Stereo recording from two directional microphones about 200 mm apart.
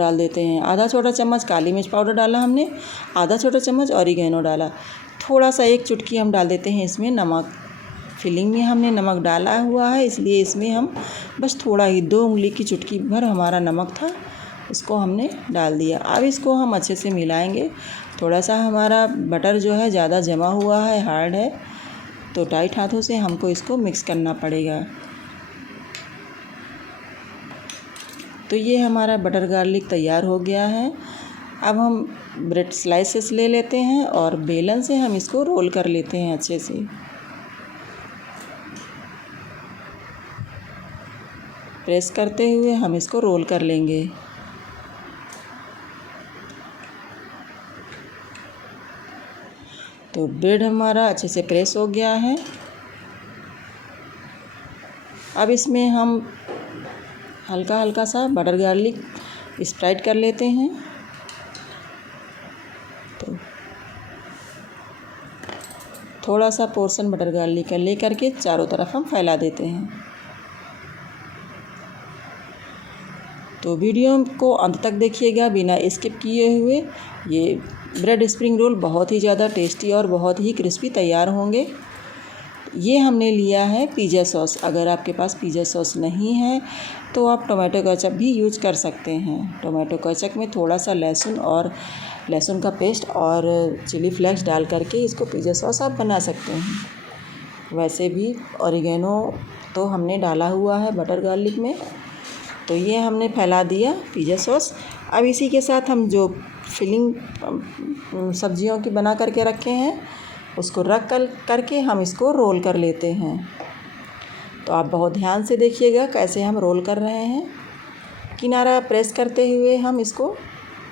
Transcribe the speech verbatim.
डाल देते हैं। आधा छोटा चम्मच काली मिर्च पाउडर डाला हमने, आधा छोटा चम्मच ऑरिगेनो डाला, थोड़ा सा एक चुटकी हम डाल देते हैं इसमें नमक। फिलिंग में हमने नमक डाला हुआ है इसलिए इसमें हम बस थोड़ा ही दो उंगली की चुटकी भर हमारा नमक था उसको हमने डाल दिया। अब इसको हम अच्छे से मिलाएंगे। थोड़ा सा हमारा बटर जो है ज़्यादा जमा हुआ है, हार्ड है, तो टाइट हाथों से हमको इसको मिक्स करना पड़ेगा। तो ये हमारा बटर गार्लिक तैयार हो गया है। अब हम ब्रेड स्लाइसेस ले लेते हैं और बेलन से हम इसको रोल कर लेते हैं अच्छे से। प्रेस करते हुए हम इसको रोल कर लेंगे। तो ब्रेड हमारा अच्छे से प्रेस हो गया है। अब इसमें हम हल्का हल्का सा बटर गार्लिक स्प्रेड कर लेते हैं। तो थोड़ा सा पोर्शन बटर गार्लिक का ले करके चारों तरफ हम फैला देते हैं। तो वीडियो को अंत तक देखिएगा बिना स्किप किए हुए। ये ब्रेड स्प्रिंग रोल बहुत ही ज़्यादा टेस्टी और बहुत ही क्रिस्पी तैयार होंगे। ये हमने लिया है पिज़्ज़ा सॉस। अगर आपके पास पिज़्ज़ा सॉस नहीं है तो आप टोमेटो केचप भी यूज कर सकते हैं। टोमेटो केचप में थोड़ा सा लहसुन और लहसुन का पेस्ट और चिली फ्लेक्स डाल करके इसको पिज़्ज़ा सॉस आप बना सकते हैं। वैसे भी ऑरिगेनो तो हमने डाला हुआ है बटर गार्लिक में। तो ये हमने फैला दिया पिज़्ज़ा सॉस। अब इसी के साथ हम जो फिलिंग सब्जियों की बना करके रखे हैं उसको रख कर करके हम इसको रोल कर लेते हैं। तो आप बहुत ध्यान से देखिएगा कैसे हम रोल कर रहे हैं। किनारा प्रेस करते हुए हम इसको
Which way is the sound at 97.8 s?
25° left (ahead or behind).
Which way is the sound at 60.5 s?
30° left (ahead or behind).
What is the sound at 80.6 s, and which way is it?
Speech, 30° left (ahead or behind).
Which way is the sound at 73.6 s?
30° left (ahead or behind).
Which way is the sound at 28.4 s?
35° left (ahead or behind).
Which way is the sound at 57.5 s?
35° left (ahead or behind).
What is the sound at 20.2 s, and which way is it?
Speech, 35° left (ahead or behind).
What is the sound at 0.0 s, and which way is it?
Speech, 30° left (ahead or behind).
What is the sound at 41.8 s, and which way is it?
Speech, 35° left (ahead or behind).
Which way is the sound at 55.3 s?
35° left (ahead or behind).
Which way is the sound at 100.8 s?
25° left (ahead or behind).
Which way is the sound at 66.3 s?
30° left (ahead or behind).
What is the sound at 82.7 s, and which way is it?
A woman's voice, 30° left (ahead or behind).